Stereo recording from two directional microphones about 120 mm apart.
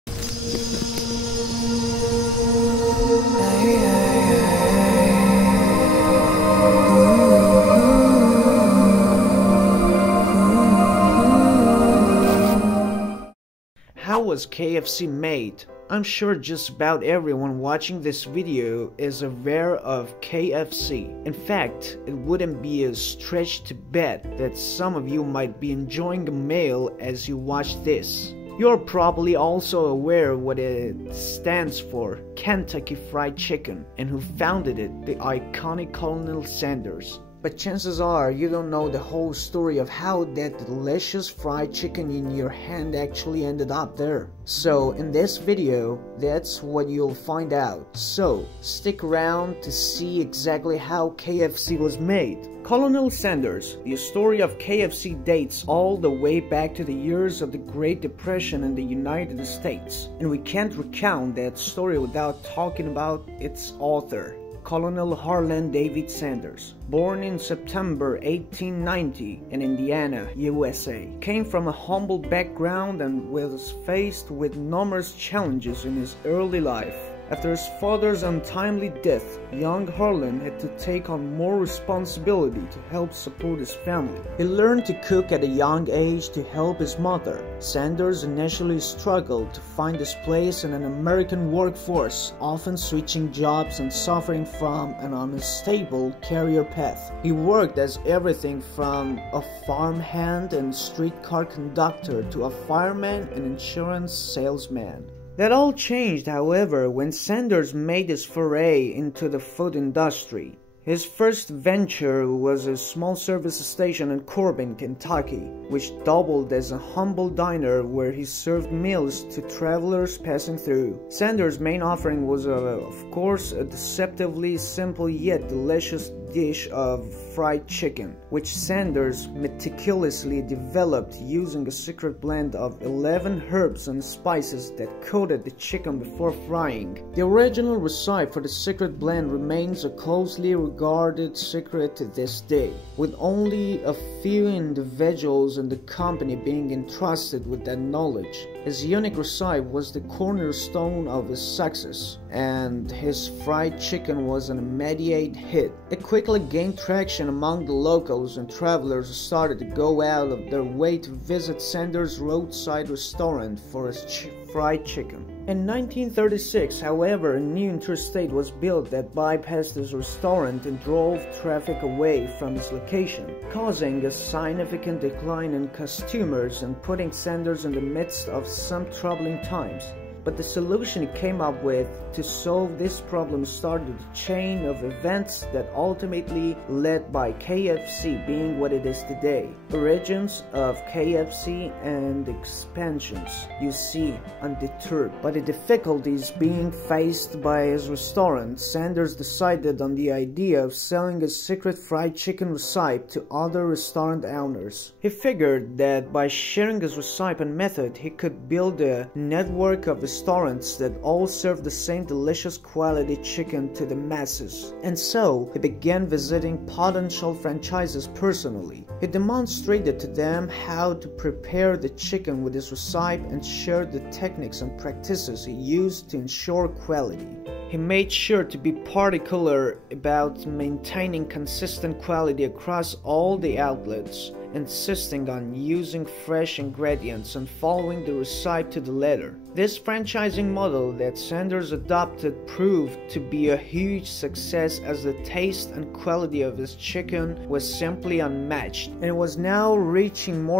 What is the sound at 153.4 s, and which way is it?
Speech, 30° left (ahead or behind).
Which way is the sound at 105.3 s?
20° left (ahead or behind).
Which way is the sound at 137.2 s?
35° left (ahead or behind).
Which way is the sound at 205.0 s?
10° left (ahead or behind).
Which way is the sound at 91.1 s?
35° left (ahead or behind).